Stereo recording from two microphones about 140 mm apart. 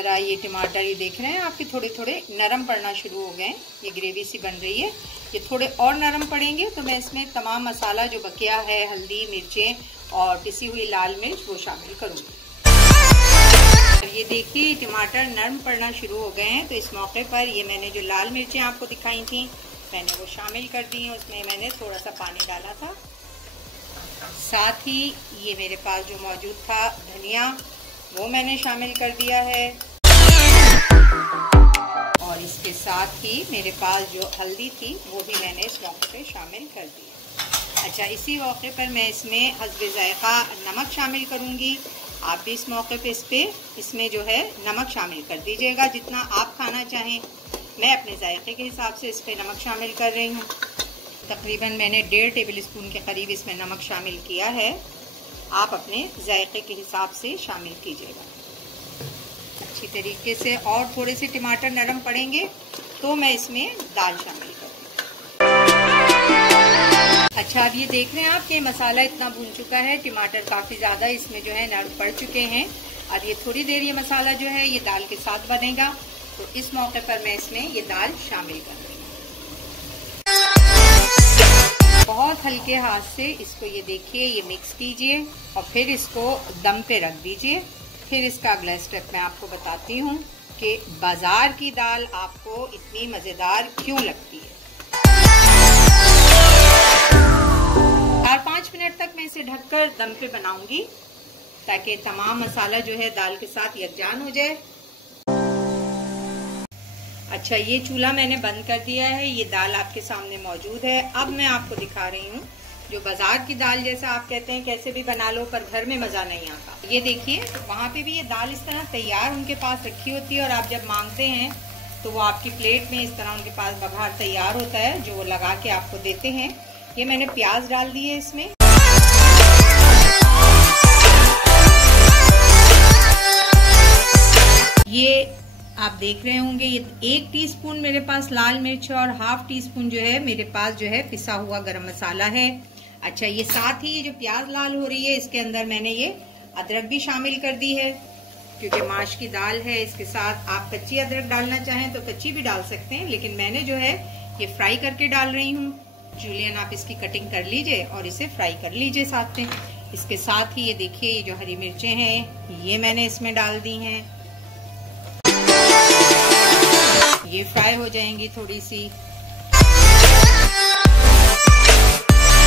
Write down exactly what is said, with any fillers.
ये टमाटर ये देख रहे हैं आपके थोड़े थोड़े नरम पड़ना शुरू हो गए, ये ग्रेवी सी बन रही है। ये थोड़े और नरम पड़ेंगे तो मैं इसमें तमाम मसाला जो बकिया है, हल्दी, मिर्चें और पिसी हुई लाल मिर्च वो शामिल करूँगी। ये देखिए टमाटर नरम पड़ना शुरू हो गए हैं, तो इस मौके पर ये मैंने जो लाल मिर्चें आपको दिखाई थी मैंने वो शामिल कर दी हैं। उसमें मैंने थोड़ा सा पानी डाला था। साथ ही ये मेरे पास जो मौजूद था धनिया वो मैंने शामिल कर दिया है, और इसके साथ ही मेरे पास जो हल्दी थी वो भी मैंने इस मौके पे शामिल कर दिया। अच्छा, इसी मौके पर मैं इसमें हस्बे ज़ायक़ा नमक शामिल करूँगी। आप भी इस मौके पे इस पे इसमें जो है नमक शामिल कर दीजिएगा जितना आप खाना चाहें। मैं अपने जायके के हिसाब से इस पे नमक शामिल कर रही हूँ। तकरीबन मैंने डेढ़ टेबल स्पून के करीब इसमें नमक शामिल किया है। आप अपने जायके के हिसाब से शामिल कीजिएगा। अच्छी तरीके से और थोड़े से टमाटर नरम पड़ेंगे तो मैं इसमें दाल शामिल करूँगी। अच्छा, अब ये देख रहे हैं आप कि मसाला इतना भून चुका है, टमाटर काफ़ी ज़्यादा इसमें जो है नरम पड़ चुके हैं। अब ये थोड़ी देर ये मसाला जो है ये दाल के साथ बनेगा, तो इस मौके पर मैं इसमें ये दाल शामिल कर दूँगी। बहुत हल्के हाथ से इसको ये देखिए ये मिक्स कीजिए और फिर इसको दम पे रख दीजिए। फिर इसका अगला स्टेप मैं आपको बताती हूँ कि बाजार की दाल आपको इतनी मज़ेदार क्यों लगती है। चार पाँच मिनट तक मैं इसे ढककर दम पे बनाऊंगी ताकि तमाम मसाला जो है दाल के साथ यकजान हो जाए। अच्छा, ये चूल्हा मैंने बंद कर दिया है, ये दाल आपके सामने मौजूद है। अब मैं आपको दिखा रही हूँ जो बाजार की दाल जैसा आप कहते हैं कैसे भी बना लो पर घर में मज़ा नहीं आता। ये देखिए वहाँ पे भी ये दाल इस तरह तैयार उनके पास रखी होती है और आप जब मांगते हैं तो वो आपकी प्लेट में इस तरह उनके पास बघार तैयार होता है जो वो लगा के आपको देते हैं। ये मैंने प्याज डाल दी है इसमें। ये आप देख रहे होंगे ये एक टीस्पून मेरे पास लाल मिर्च और हाफ टी स्पून जो है मेरे पास जो है पिसा हुआ गरम मसाला है। अच्छा, ये साथ ही ये जो प्याज लाल हो रही है इसके अंदर मैंने ये अदरक भी शामिल कर दी है क्योंकि माश की दाल है। इसके साथ आप कच्ची अदरक डालना चाहें तो कच्ची भी डाल सकते हैं, लेकिन मैंने जो है ये फ्राई करके डाल रही हूँ। जूलियन आप इसकी कटिंग कर लीजिए और इसे फ्राई कर लीजिए साथ में। इसके साथ ही ये देखिए ये जो हरी मिर्चें हैं ये मैंने इसमें डाल दी हैं, ये फ्राई हो जाएंगी थोड़ी सी।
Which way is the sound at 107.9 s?
40° right (ahead or behind).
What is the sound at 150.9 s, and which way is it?
A woman's voice, 15° right (ahead or behind).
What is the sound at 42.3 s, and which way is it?
Stir, 55° left (ahead or behind).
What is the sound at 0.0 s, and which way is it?
Speech, 55° left (ahead or behind).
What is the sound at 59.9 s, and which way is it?
A woman's voice, 60° left (ahead or behind).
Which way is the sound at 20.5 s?
50° left (ahead or behind).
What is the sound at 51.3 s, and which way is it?
A woman's voice, 60° left (ahead or behind).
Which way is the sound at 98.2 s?
70° left (ahead or behind).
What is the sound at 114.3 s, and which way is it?
A woman's voice, 40° right (ahead or behind).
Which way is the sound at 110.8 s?
55° right (ahead or behind).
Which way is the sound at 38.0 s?
60° left (ahead or behind).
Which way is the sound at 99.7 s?
45° left (ahead or behind).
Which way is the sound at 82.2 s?
60° left (ahead or behind).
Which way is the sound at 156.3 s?
65° right (ahead or behind).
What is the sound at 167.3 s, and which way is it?
A woman's voice, 55° right (ahead or behind).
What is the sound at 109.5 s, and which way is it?
A woman's voice, 35° right (ahead or behind).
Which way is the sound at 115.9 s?
55° right (ahead or behind).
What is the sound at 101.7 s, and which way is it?
A woman's voice, 60° left (ahead or behind).